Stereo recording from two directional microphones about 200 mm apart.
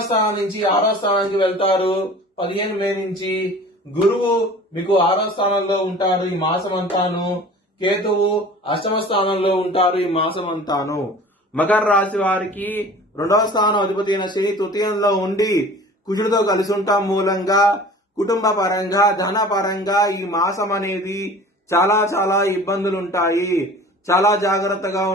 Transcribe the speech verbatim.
స్థానం నుంచి ఆరో స్థానానికి వెళ్తారు. పదిహేను మే నుంచి గురువు మీకు ఆరో స్థానంలో ఉంటారు ఈ మాసం అంతాను. కేతువు అష్టమ స్థానంలో ఉంటారు ఈ మాసం అంతాను. మకర రాశి వారికి రెండవ స్థానం అధిపతి అయిన శని తృతీయంలో ఉండి కుజుడితో కలిసి ఉంటాం మూలంగా కుటుంబ పరంగా ధన పరంగా ఈ మాసం అనేది చాలా చాలా ఇబ్బందులు ఉంటాయి. చాలా జాగ్రత్తగా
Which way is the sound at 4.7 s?
25° left (ahead or behind).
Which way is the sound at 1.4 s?
25° left (ahead or behind).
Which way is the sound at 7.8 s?
25° left (ahead or behind).